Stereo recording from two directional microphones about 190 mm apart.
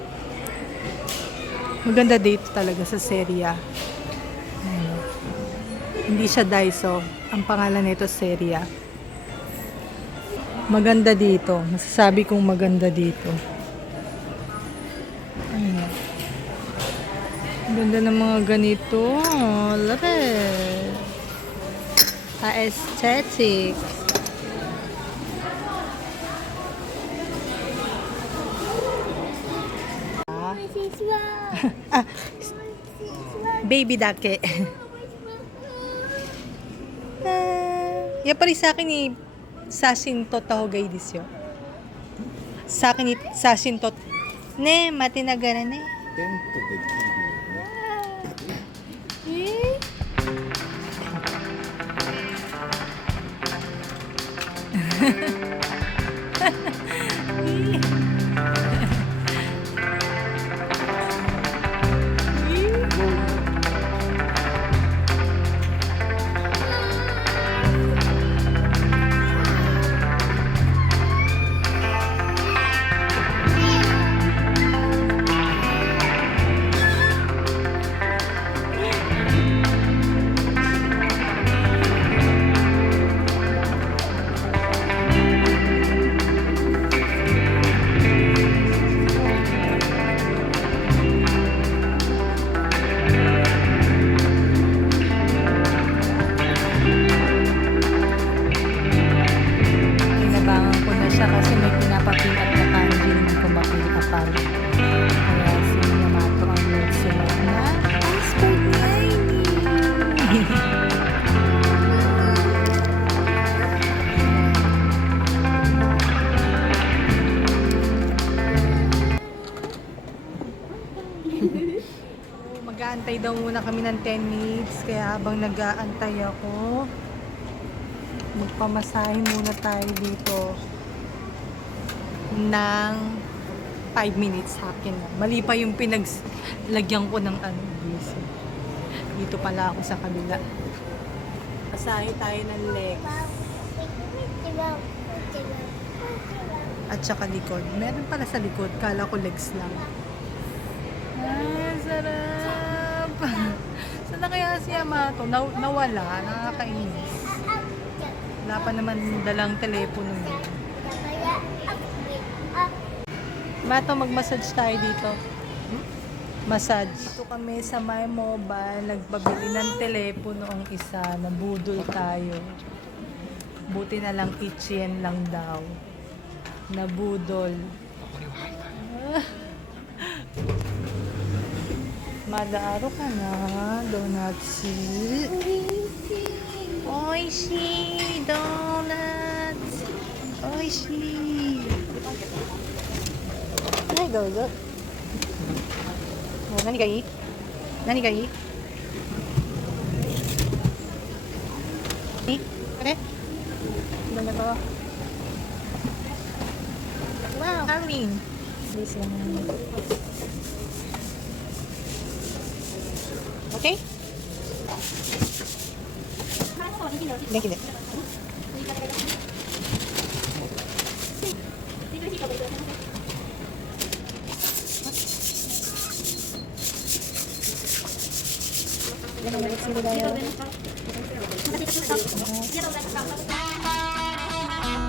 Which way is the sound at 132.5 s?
Centre (ahead or behind).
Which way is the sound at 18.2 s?
Centre (ahead or behind).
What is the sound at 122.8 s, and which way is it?
Speech, 5° right (ahead or behind).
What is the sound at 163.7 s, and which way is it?
Speech, 10° left (ahead or behind).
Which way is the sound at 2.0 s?
Centre (ahead or behind).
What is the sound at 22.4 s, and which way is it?
A woman's voice, 10° left (ahead or behind).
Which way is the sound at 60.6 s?
Centre (ahead or behind).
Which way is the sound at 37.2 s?
5° right (ahead or behind).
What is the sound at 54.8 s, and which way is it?
Music, centre (ahead or behind).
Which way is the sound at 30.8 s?
35° right (ahead or behind).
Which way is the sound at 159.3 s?
Centre (ahead or behind).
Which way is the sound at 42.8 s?
5° right (ahead or behind).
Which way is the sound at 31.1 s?
35° right (ahead or behind).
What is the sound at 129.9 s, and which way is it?
Speech, 15° right (ahead or behind).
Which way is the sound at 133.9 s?
Centre (ahead or behind).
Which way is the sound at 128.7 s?
30° left (ahead or behind).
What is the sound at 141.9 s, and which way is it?
A woman's voice, 20° left (ahead or behind).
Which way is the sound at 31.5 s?
10° right (ahead or behind).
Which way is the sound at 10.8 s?
15° right (ahead or behind).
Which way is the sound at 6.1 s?
10° left (ahead or behind).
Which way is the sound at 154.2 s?
Centre (ahead or behind).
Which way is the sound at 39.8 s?
Centre (ahead or behind).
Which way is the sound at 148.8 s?
5° left (ahead or behind).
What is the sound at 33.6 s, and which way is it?
A woman's voice, 10° right (ahead or behind).